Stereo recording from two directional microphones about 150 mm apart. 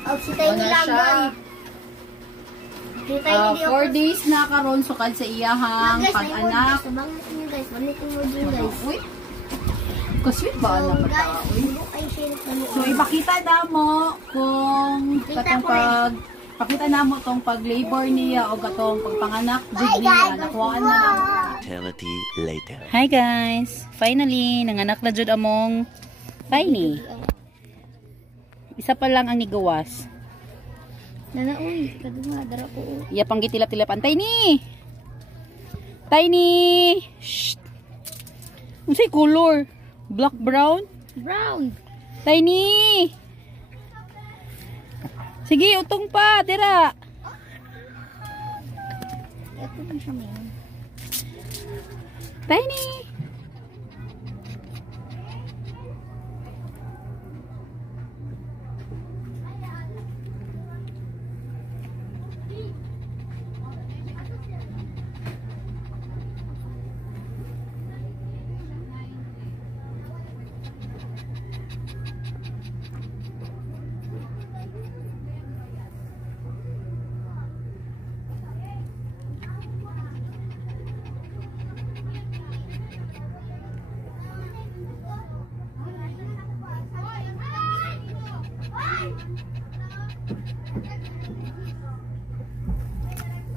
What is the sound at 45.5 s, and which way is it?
Speech, 10° left (ahead or behind).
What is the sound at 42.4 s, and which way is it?
Speech, 30° right (ahead or behind).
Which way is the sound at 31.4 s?
55° right (ahead or behind).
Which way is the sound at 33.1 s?
10° left (ahead or behind).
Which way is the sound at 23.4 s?
10° left (ahead or behind).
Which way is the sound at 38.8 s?
10° left (ahead or behind).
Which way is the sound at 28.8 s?
15° left (ahead or behind).